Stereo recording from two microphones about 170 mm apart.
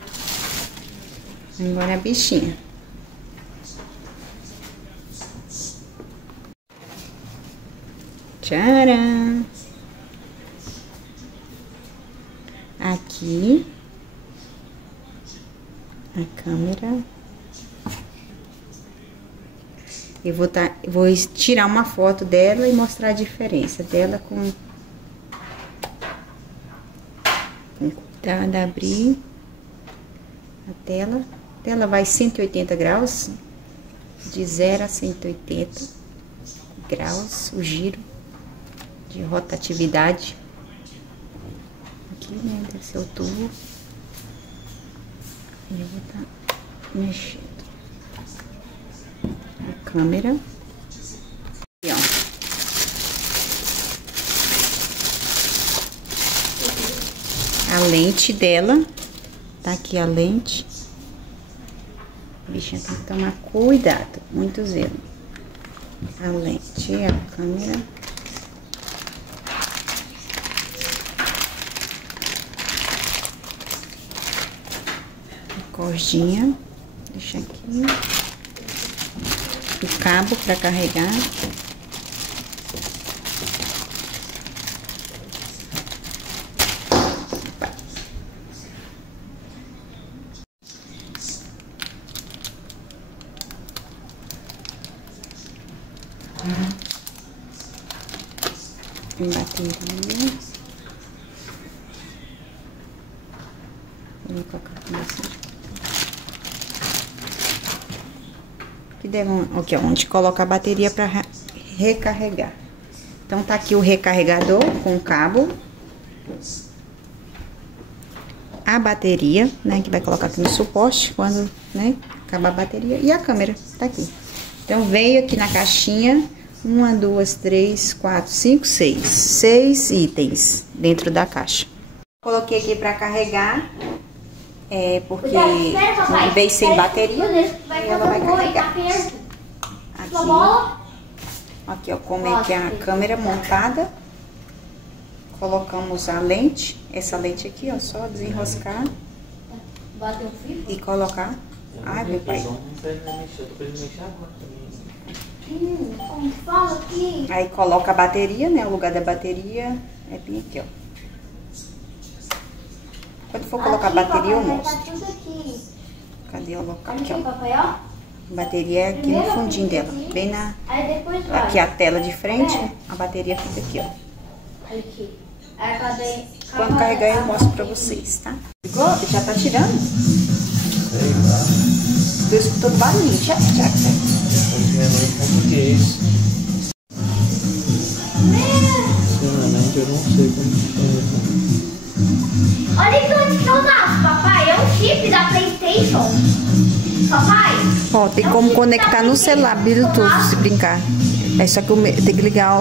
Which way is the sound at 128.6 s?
45° right (ahead or behind).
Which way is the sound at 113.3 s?
70° right (ahead or behind).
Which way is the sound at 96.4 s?
10° right (ahead or behind).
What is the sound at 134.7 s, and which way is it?
A woman's voice, 15° left (ahead or behind).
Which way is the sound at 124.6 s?
40° right (ahead or behind).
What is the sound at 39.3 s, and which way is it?
A woman's voice, 75° right (ahead or behind).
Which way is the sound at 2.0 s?
65° right (ahead or behind).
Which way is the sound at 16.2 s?
25° right (ahead or behind).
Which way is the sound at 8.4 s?
45° right (ahead or behind).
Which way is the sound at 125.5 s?
65° right (ahead or behind).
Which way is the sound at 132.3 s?
15° left (ahead or behind).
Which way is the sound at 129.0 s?
20° right (ahead or behind).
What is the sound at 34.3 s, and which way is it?
A woman's voice, 75° right (ahead or behind).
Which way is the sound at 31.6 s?
75° right (ahead or behind).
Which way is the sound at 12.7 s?
30° right (ahead or behind).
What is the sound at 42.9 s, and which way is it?
Speech, 90° right.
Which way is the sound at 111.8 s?
80° right.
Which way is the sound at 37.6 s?
75° right (ahead or behind).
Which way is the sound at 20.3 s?
70° right (ahead or behind).